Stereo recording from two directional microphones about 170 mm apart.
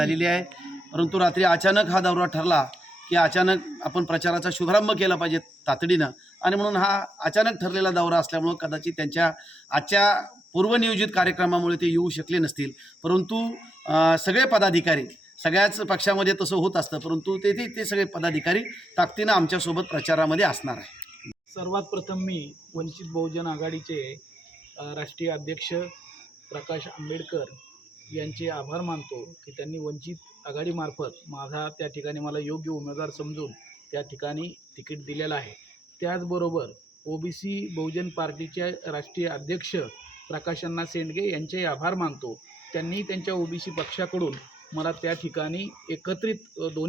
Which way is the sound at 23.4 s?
20° left (ahead or behind).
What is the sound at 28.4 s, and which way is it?
Speech, 25° left (ahead or behind).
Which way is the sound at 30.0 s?
20° left (ahead or behind).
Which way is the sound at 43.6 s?
25° left (ahead or behind).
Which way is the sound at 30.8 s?
20° left (ahead or behind).